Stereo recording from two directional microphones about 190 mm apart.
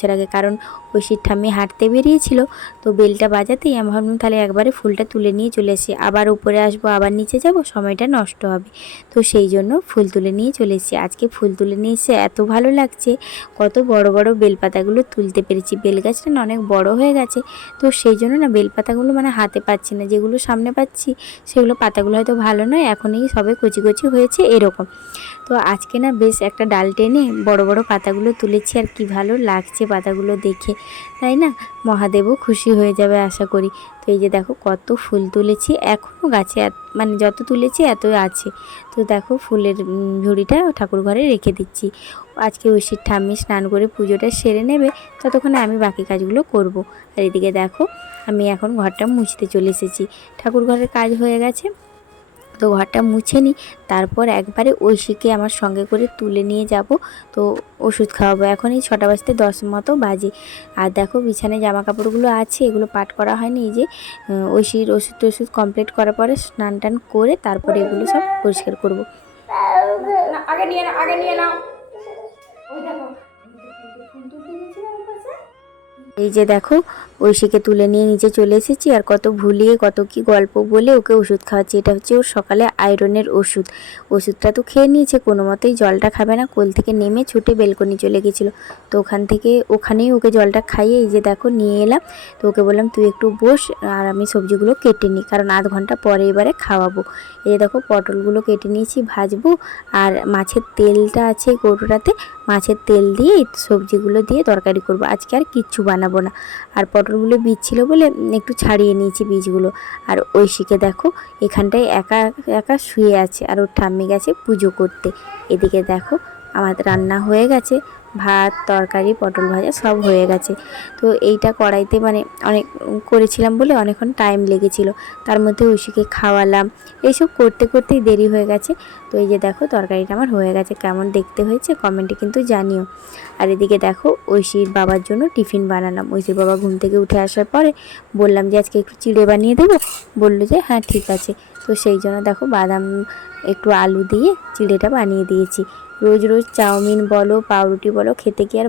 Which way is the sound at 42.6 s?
40° left (ahead or behind).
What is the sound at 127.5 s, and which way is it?
Speech, 40° left (ahead or behind).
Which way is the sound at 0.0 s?
45° left (ahead or behind).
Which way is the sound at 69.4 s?
Centre (ahead or behind).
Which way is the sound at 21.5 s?
40° left (ahead or behind).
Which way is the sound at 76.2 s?
45° left (ahead or behind).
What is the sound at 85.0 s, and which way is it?
Speech, 40° left (ahead or behind).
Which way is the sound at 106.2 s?
45° left (ahead or behind).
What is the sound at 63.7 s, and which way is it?
Speech, 40° left (ahead or behind).